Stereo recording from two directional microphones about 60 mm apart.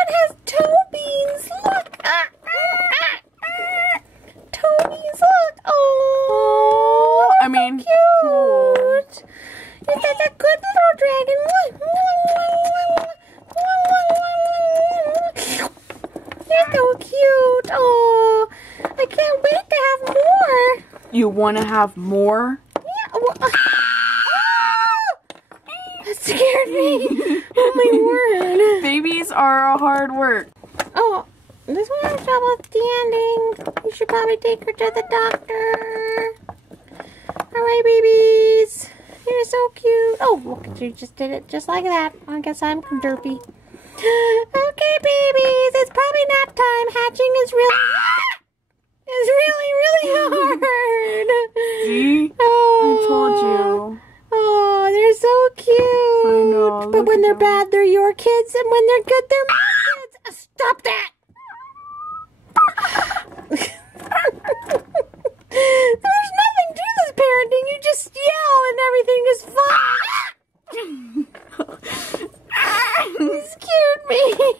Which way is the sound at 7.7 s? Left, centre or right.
Right.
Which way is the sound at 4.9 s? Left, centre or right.
Right.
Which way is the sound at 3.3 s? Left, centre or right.
Left.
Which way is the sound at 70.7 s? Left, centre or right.
Left.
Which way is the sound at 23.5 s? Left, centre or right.
Left.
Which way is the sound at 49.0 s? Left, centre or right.
Right.